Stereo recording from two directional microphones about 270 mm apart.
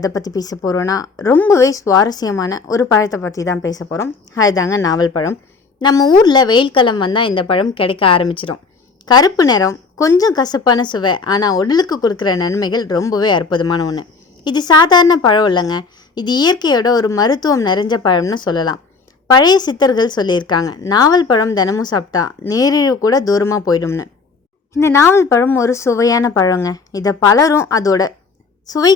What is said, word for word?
இதை பற்றி பேச போகிறோன்னா ரொம்பவே சுவாரஸ்யமான ஒரு பழத்தை பற்றி தான் பேச போகிறோம். அதுதாங்க நாவல் பழம். நம்ம ஊரில் வெயில் காலம் வந்தால் இந்த பழம் கிடைக்க ஆரம்பிச்சிடும். கருப்பு நிறம், கொஞ்சம் கசப்பான சுவை, ஆனால் உடலுக்கு கொடுக்குற நன்மைகள் ரொம்பவே அற்புதமான ஒன்று. இது சாதாரண பழம் இல்லைங்க, இது இயற்கையோட ஒரு மருத்துவம் நிறைஞ்ச பழம்னு சொல்லலாம். பழைய சித்தர்கள் சொல்லியிருக்காங்க, நாவல் பழம் தினமும் சாப்பிட்டா நீரிழிவு கூட தூரமாக போயிடும்னு. இந்த நாவல் பழம் ஒரு சுவையான பழங்க. இதை பலரும் அதோட சுவை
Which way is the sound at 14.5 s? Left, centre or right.
Centre.